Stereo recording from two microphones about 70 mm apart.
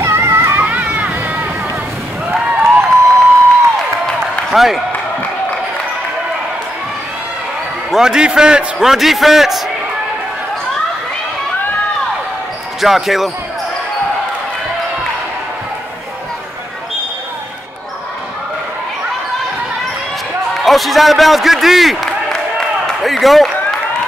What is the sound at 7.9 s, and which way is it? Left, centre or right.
A man's voice, centre.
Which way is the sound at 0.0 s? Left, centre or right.
Right.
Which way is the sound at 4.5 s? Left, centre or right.
Centre.